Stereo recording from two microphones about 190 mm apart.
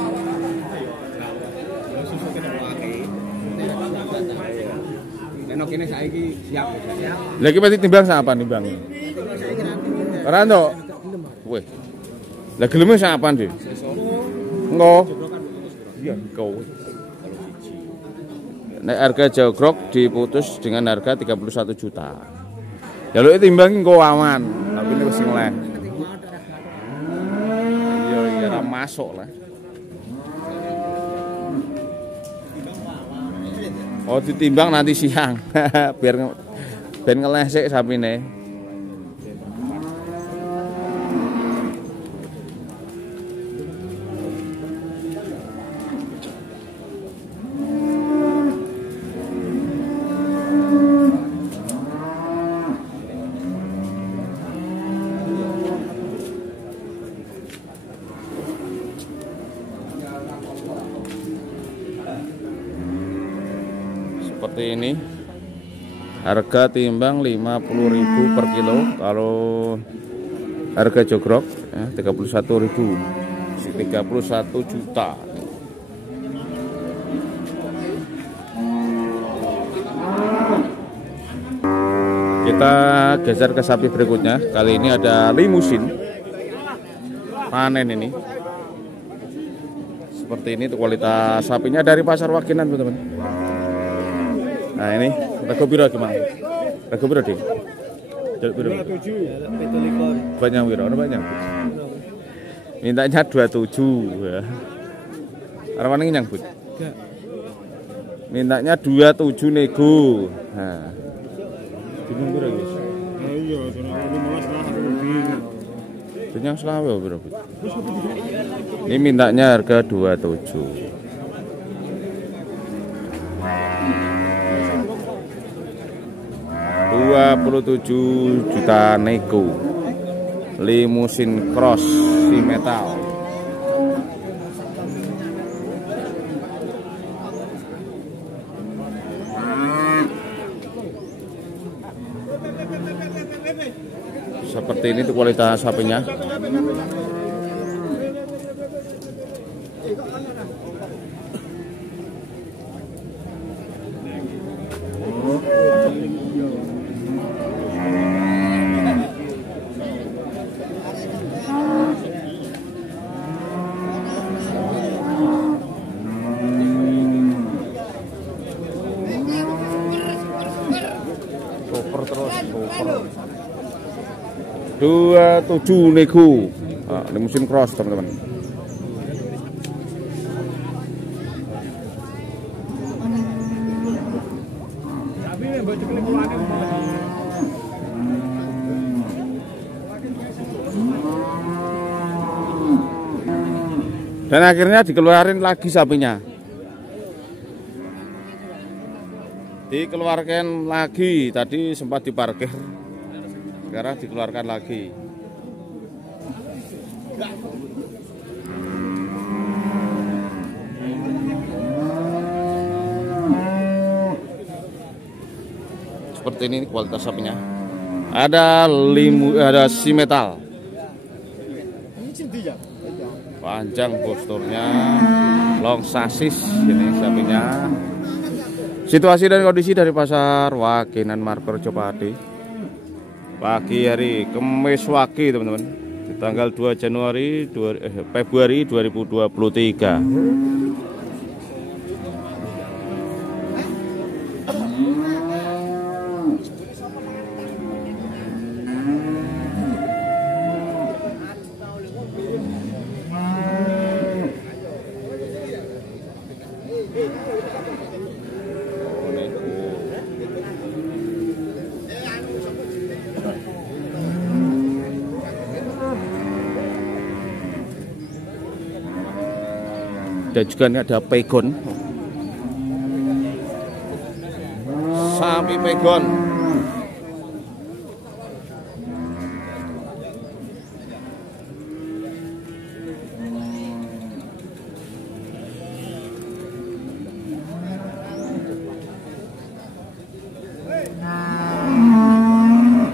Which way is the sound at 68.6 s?
10° right (ahead or behind).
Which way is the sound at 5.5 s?
65° right (ahead or behind).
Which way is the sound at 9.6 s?
65° right (ahead or behind).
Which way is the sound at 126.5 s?
60° left (ahead or behind).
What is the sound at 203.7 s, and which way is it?
Mantra, 5° right (ahead or behind).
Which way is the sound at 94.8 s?
10° right (ahead or behind).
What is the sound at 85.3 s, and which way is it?
Speech, 5° left (ahead or behind).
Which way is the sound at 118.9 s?
Centre (ahead or behind).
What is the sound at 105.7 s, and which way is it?
Speech, 5° right (ahead or behind).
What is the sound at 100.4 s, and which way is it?
Speech, 35° right (ahead or behind).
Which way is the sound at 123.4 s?
60° left (ahead or behind).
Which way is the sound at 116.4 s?
Centre (ahead or behind).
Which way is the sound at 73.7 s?
10° right (ahead or behind).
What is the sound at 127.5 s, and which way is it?
Speech, centre (ahead or behind).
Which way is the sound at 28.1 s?
5° right (ahead or behind).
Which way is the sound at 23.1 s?
5° left (ahead or behind).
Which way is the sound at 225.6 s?
5° right (ahead or behind).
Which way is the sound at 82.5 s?
10° left (ahead or behind).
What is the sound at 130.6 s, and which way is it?
A man's voice, 10° right (ahead or behind).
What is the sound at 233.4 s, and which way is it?
Speech, centre (ahead or behind).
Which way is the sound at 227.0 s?
10° right (ahead or behind).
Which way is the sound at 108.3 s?
15° right (ahead or behind).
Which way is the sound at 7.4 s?
Centre (ahead or behind).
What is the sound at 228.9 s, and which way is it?
Speech, 5° right (ahead or behind).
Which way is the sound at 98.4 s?
45° right (ahead or behind).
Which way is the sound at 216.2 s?
Centre (ahead or behind).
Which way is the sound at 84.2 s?
30° left (ahead or behind).